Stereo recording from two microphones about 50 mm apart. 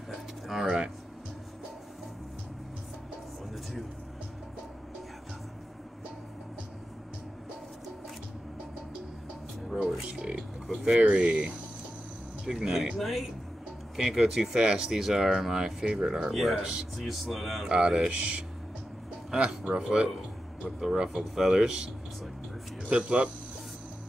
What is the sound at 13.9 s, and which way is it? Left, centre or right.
Speech, centre.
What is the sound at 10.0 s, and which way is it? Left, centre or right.
Speech, centre.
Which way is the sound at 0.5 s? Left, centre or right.
Centre.